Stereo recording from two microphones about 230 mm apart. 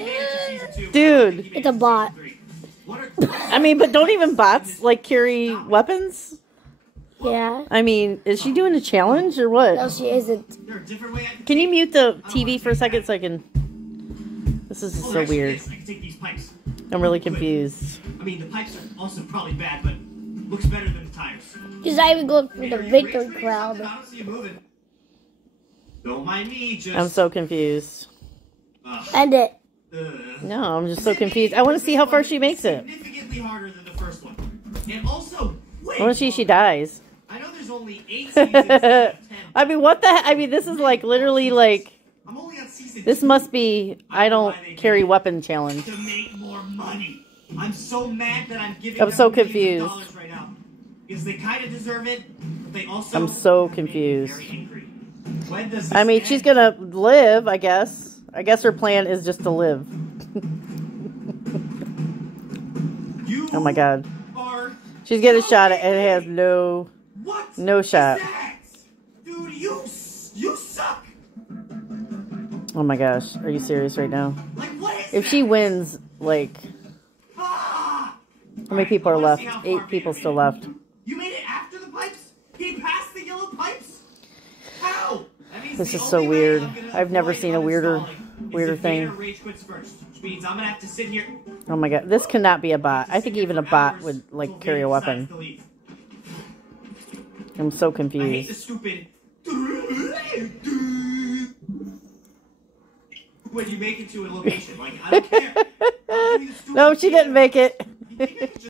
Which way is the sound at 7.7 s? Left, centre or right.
Centre.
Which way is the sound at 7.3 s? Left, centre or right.
Centre.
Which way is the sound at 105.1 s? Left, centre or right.
Centre.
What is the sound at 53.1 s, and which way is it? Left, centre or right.
Speech, centre.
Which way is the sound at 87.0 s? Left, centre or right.
Centre.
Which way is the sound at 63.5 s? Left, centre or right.
Centre.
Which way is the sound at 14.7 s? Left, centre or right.
Centre.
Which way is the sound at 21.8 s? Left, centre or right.
Centre.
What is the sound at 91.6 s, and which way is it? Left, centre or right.
Speech, centre.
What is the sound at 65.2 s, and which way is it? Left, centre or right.
Speech, centre.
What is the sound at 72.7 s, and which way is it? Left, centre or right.
Speech, centre.